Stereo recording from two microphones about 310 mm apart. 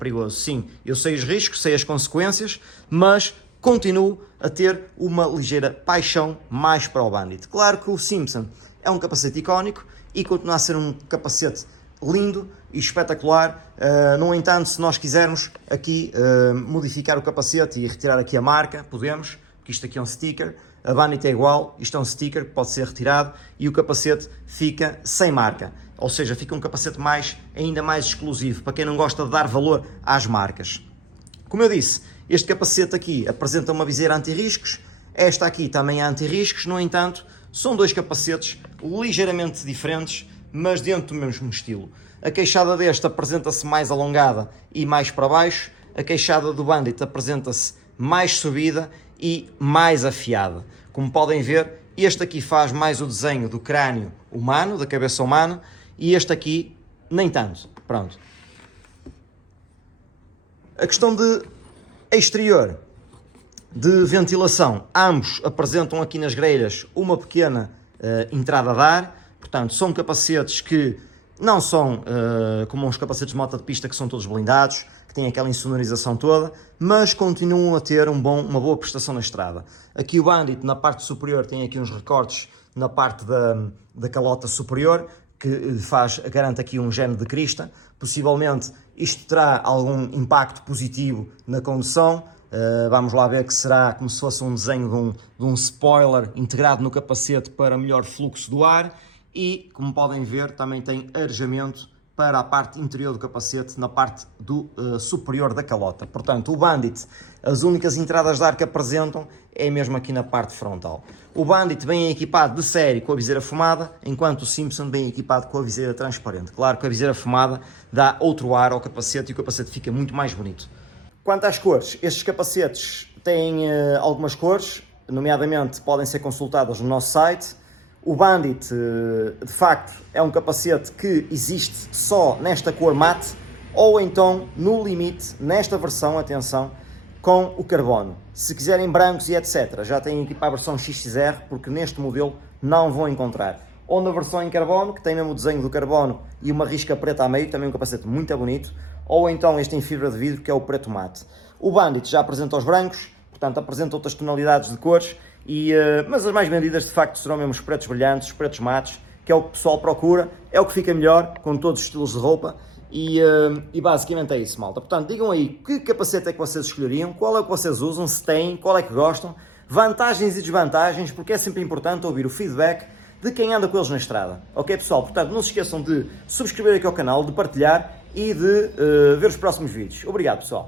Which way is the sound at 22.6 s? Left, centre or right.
Centre.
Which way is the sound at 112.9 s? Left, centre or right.
Centre.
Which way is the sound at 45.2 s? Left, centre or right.
Centre.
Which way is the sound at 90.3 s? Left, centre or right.
Centre.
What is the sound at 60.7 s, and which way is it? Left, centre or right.
A man's voice, centre.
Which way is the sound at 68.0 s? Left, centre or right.
Centre.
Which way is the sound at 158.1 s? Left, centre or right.
Centre.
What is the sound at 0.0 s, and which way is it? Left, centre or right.
A man's voice, centre.